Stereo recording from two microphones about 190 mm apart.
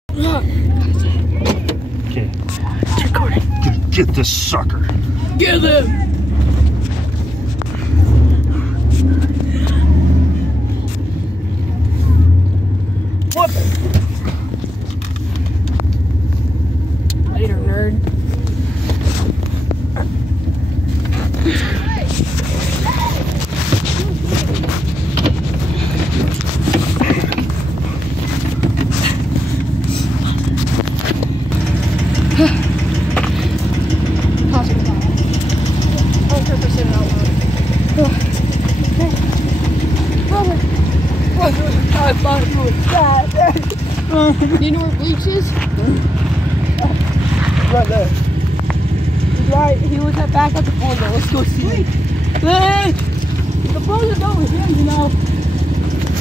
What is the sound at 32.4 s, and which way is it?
Vehicle, centre (ahead or behind).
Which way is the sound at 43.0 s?
40° left (ahead or behind).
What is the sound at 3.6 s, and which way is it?
Speech, 5° right (ahead or behind).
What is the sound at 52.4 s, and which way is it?
Speech, 5° left (ahead or behind).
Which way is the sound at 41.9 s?
5° left (ahead or behind).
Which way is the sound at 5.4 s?
75° left (ahead or behind).